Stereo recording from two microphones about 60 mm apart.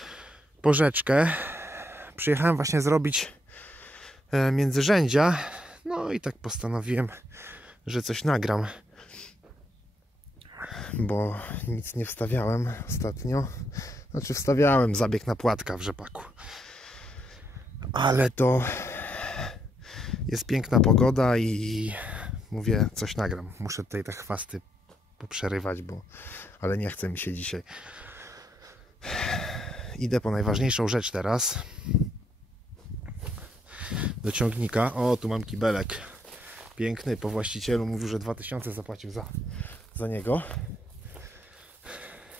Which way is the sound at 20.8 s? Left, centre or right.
Centre.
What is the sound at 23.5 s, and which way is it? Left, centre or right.
Speech, right.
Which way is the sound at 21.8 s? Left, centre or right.
Right.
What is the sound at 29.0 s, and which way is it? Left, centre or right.
Gasp, centre.